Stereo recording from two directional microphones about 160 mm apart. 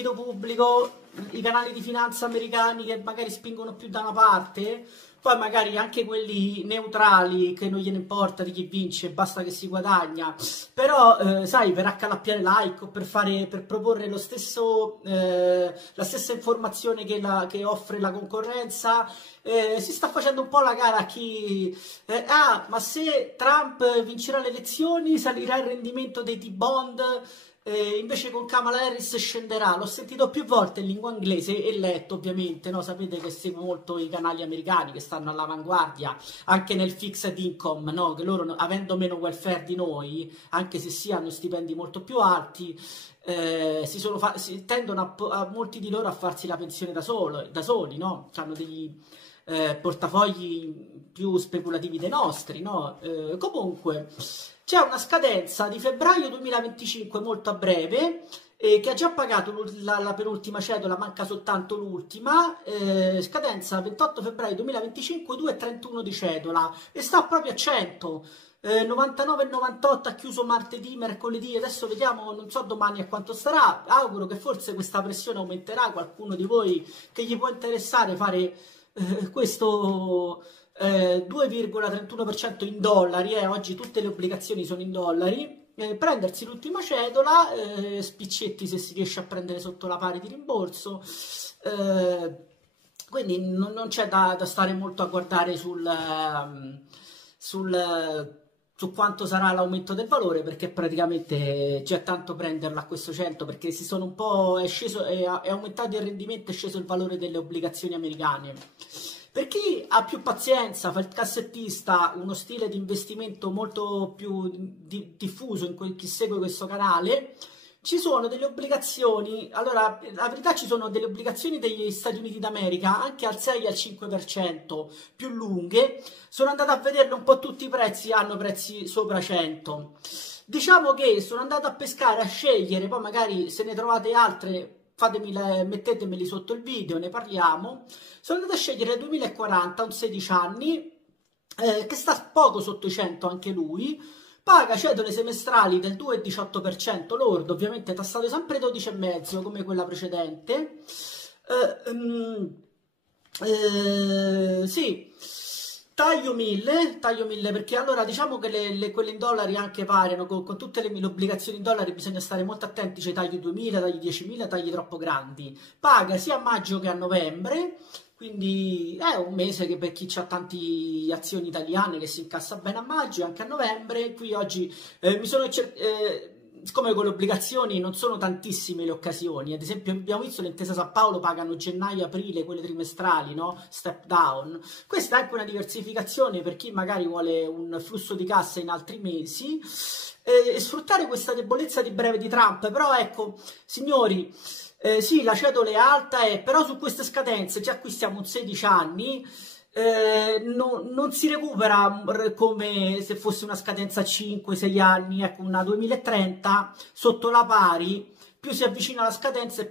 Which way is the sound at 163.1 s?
25° left (ahead or behind).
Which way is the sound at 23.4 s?
20° left (ahead or behind).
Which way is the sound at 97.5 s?
30° left (ahead or behind).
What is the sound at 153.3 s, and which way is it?
Speech, 20° left (ahead or behind).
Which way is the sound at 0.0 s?
20° left (ahead or behind).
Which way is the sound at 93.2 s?
25° left (ahead or behind).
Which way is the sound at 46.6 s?
25° left (ahead or behind).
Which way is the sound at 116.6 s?
25° left (ahead or behind).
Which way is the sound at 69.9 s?
25° left (ahead or behind).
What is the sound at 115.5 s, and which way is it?
Speech, 25° left (ahead or behind).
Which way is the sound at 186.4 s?
25° left (ahead or behind).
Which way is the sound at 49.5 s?
25° left (ahead or behind).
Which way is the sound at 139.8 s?
25° left (ahead or behind).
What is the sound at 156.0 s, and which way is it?
Speech, 20° left (ahead or behind).